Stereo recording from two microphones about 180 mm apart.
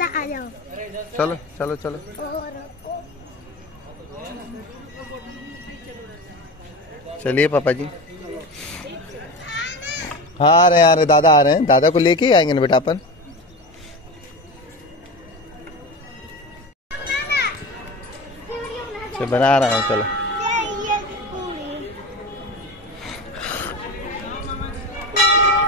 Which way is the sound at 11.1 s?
25° left (ahead or behind).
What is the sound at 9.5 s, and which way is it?
Children playing, 80° left.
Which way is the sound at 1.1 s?
10° left (ahead or behind).